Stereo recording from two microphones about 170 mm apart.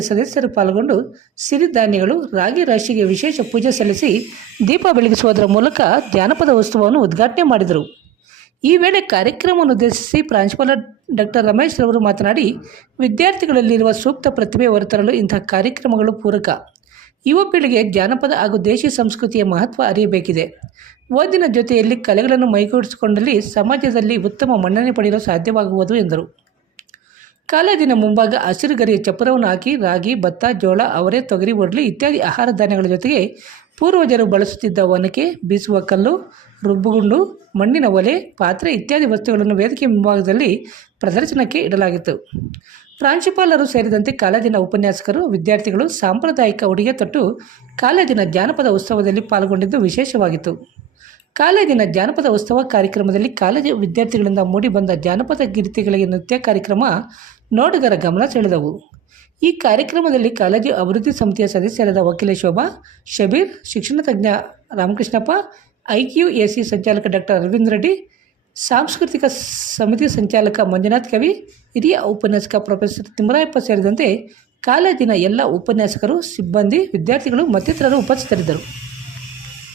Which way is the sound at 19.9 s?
55° right (ahead or behind).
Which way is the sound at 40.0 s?
55° right (ahead or behind).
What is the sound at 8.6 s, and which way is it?
Speech, 55° right (ahead or behind).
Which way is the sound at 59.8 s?
50° right (ahead or behind).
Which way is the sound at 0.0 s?
45° right (ahead or behind).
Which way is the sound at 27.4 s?
55° right (ahead or behind).